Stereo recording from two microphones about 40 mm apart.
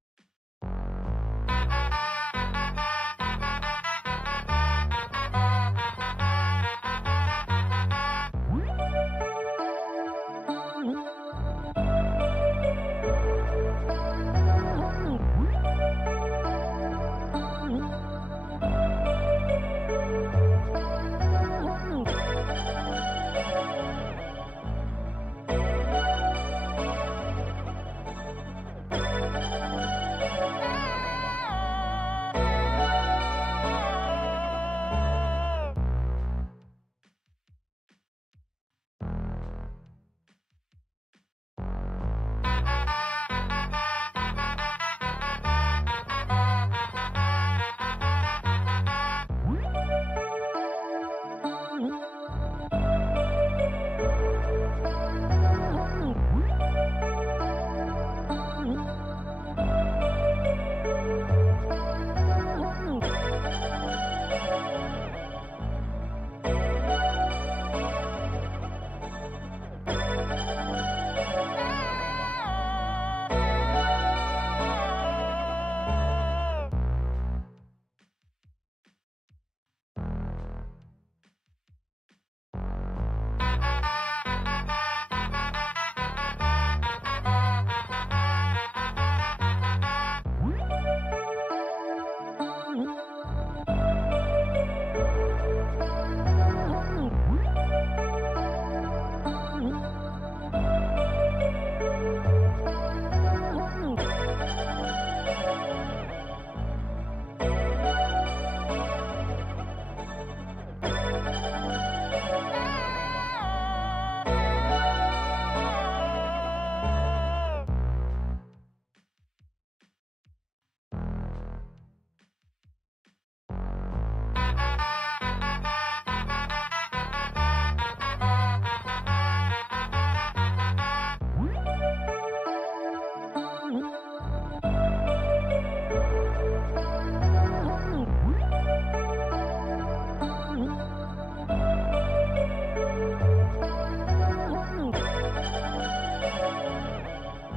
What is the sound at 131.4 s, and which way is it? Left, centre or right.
Music, right.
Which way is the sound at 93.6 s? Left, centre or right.
Right.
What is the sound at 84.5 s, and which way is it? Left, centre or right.
Music, left.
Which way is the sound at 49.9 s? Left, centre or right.
Right.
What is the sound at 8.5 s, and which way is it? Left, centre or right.
Music, right.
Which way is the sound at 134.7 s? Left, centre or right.
Right.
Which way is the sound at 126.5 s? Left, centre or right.
Left.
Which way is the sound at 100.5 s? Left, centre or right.
Right.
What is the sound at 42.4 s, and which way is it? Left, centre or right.
Music, left.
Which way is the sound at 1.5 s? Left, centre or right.
Left.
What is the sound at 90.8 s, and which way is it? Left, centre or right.
Music, right.